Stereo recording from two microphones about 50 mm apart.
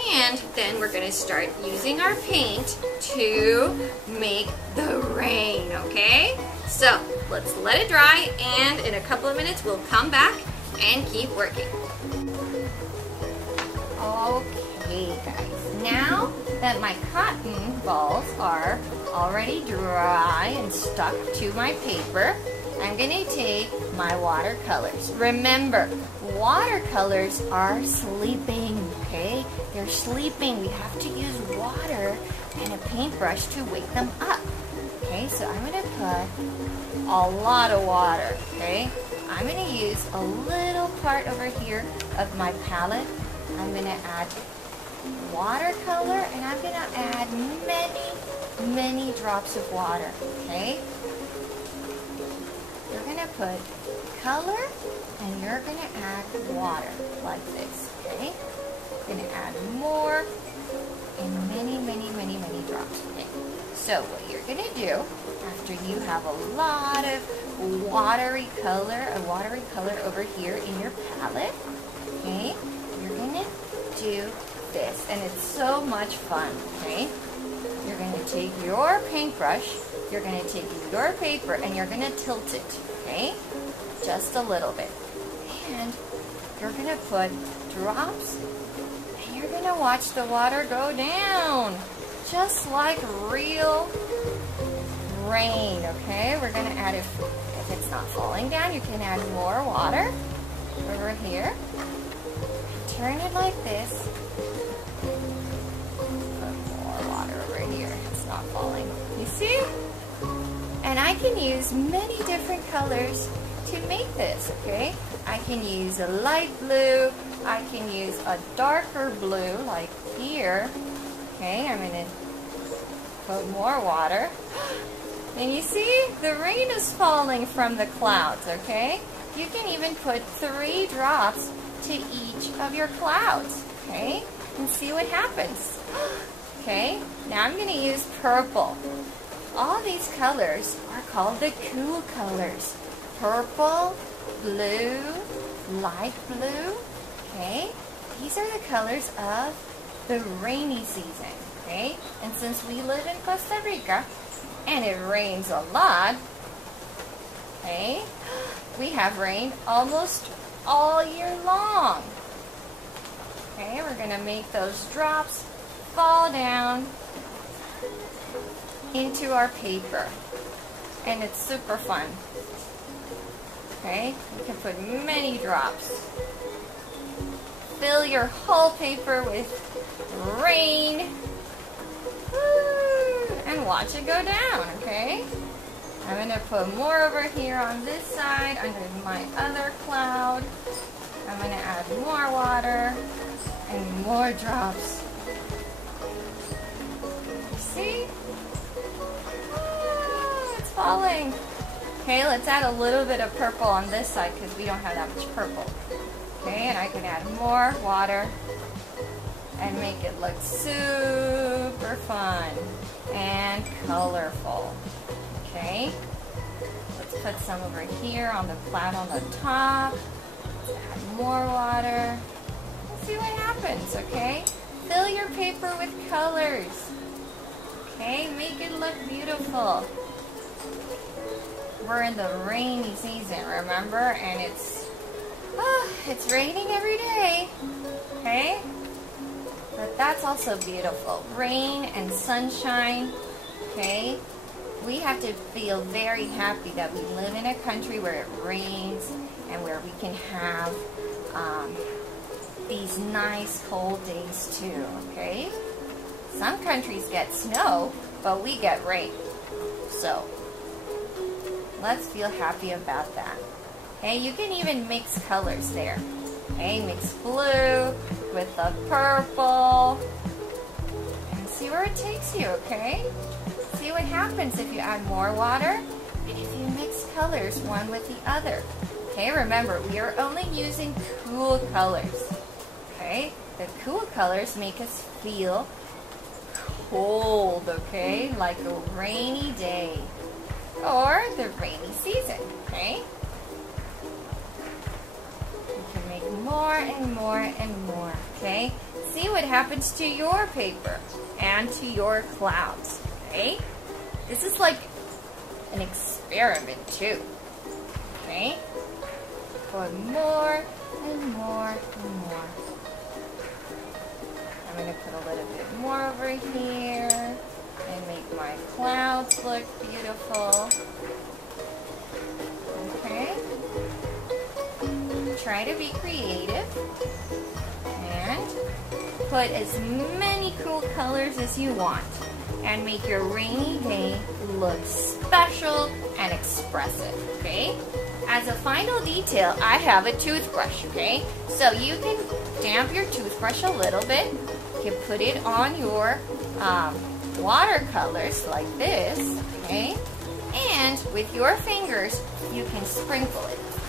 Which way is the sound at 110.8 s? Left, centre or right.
Right.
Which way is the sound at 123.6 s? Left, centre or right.
Right.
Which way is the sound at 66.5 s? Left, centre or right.
Right.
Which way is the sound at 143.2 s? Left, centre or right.
Right.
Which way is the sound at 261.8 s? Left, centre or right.
Right.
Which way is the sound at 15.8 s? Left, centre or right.
Right.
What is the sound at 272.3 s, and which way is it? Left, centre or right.
A woman's voice, right.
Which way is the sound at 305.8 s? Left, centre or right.
Right.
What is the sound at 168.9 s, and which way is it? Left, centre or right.
A woman's voice, right.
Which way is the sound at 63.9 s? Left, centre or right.
Right.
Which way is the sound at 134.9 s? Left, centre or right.
Right.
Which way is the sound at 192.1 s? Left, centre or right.
Right.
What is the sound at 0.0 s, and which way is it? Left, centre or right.
A woman's voice, centre.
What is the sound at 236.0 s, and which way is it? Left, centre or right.
A woman's voice, right.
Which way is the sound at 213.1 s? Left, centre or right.
Right.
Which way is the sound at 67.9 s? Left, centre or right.
Right.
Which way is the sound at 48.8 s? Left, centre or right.
Right.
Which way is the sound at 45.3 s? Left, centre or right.
Right.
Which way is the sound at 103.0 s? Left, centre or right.
Right.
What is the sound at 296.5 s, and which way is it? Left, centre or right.
A woman's voice, right.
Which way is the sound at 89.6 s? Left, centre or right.
Right.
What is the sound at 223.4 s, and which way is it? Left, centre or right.
A woman's voice, right.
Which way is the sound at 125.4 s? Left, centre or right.
Right.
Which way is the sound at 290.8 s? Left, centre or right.
Right.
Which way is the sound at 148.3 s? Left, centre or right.
Right.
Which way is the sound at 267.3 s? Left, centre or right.
Right.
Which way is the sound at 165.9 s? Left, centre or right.
Right.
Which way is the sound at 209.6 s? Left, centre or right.
Right.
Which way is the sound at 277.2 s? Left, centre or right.
Right.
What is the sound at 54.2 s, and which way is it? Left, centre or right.
A woman's voice, right.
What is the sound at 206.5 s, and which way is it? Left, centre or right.
A woman's voice, right.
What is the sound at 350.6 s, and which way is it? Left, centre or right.
A woman's voice, right.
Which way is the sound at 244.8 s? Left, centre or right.
Right.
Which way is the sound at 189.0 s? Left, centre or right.
Right.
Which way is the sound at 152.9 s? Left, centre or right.
Right.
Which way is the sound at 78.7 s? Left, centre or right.
Right.